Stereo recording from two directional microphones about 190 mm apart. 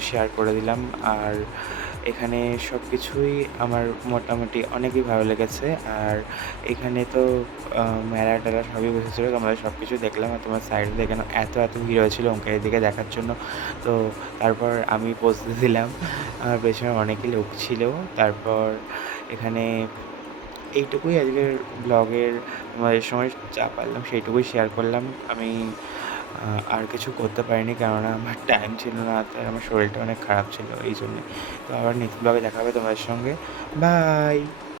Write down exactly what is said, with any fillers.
Share করে দিলাম। আর এখানে সব কিছুই আমার মোটামুটি অনেকই ভালো লেগেছে। আর এখানে তো মেলা টেলা সবই বসেছিলো, তোমরা সব কিছু দেখলাম। আর তোমার সাইডে দেখে না এত এত ভিড় হয়েছিলো অঙ্কের দিকে দেখার জন্য। তো তারপর আমি বসতে দিলাম, আমার পেছনে অনেকই লোক ছিল। তারপর এখানে এইটুকুই আজকের ব্লগের আমাদের সময় যা পারলাম সেইটুকুই শেয়ার করলাম। আমি আর কিছু করতে পারিনি, কেননা আমার টাইম ছিল না, তাই আমার শরীরটা অনেক খারাপ ছিল এই জন্যে। তো আবার নেক্সট ব্লগে দেখা হবে তোমাদের সঙ্গে। বাই।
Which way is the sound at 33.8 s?
45° right (ahead or behind).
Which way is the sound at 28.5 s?
45° right (ahead or behind).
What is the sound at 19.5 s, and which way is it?
Speech, 45° right (ahead or behind).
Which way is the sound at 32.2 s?
45° right (ahead or behind).